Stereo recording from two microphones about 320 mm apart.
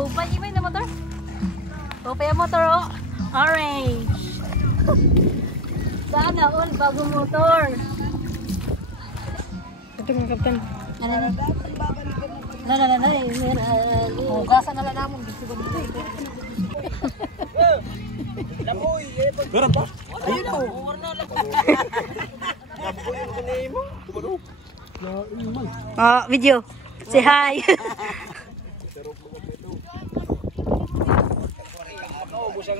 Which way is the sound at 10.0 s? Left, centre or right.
Left.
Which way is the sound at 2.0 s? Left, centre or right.
Centre.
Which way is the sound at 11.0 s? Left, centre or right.
Centre.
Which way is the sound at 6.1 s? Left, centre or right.
Centre.